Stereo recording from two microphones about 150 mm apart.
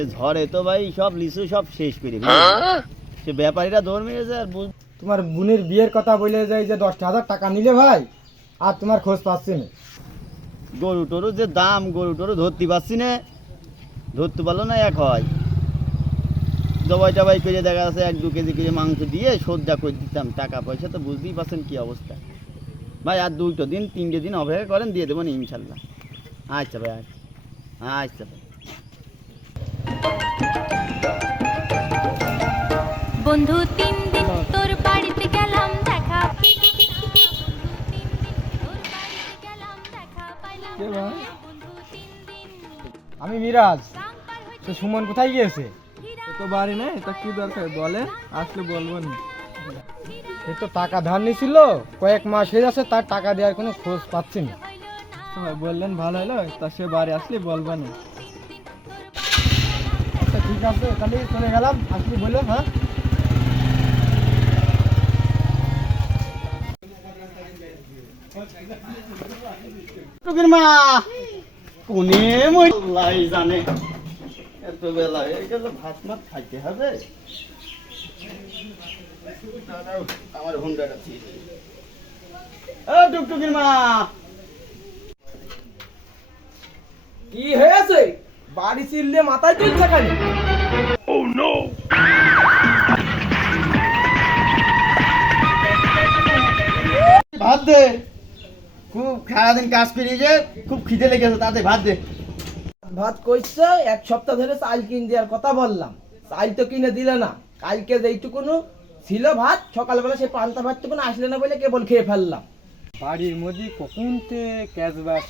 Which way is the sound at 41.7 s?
5° left (ahead or behind).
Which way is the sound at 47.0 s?
5° left (ahead or behind).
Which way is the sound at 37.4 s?
5° left (ahead or behind).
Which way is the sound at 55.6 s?
15° right (ahead or behind).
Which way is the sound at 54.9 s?
5° left (ahead or behind).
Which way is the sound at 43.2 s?
5° right (ahead or behind).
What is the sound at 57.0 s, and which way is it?
Speech, 15° right (ahead or behind).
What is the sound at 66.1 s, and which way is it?
Music, centre (ahead or behind).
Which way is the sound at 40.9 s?
5° left (ahead or behind).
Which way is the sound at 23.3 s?
10° right (ahead or behind).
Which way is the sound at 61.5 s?
20° right (ahead or behind).